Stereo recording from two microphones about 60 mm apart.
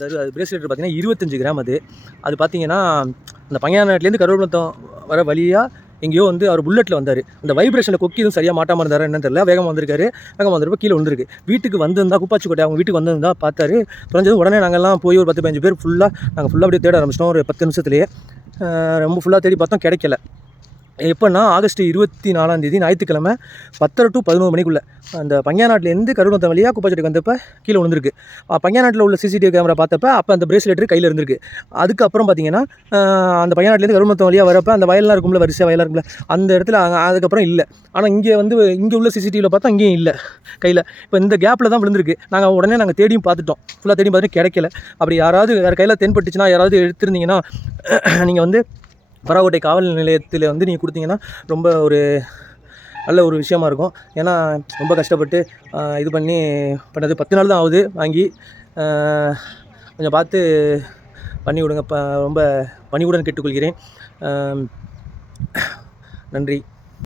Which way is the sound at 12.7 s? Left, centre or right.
Right.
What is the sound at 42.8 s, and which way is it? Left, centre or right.
Speech, right.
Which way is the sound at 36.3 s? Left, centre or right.
Right.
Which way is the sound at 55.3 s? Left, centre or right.
Right.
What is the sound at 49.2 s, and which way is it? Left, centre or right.
Speech, right.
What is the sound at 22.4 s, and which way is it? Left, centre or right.
Speech, right.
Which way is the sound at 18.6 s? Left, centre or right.
Right.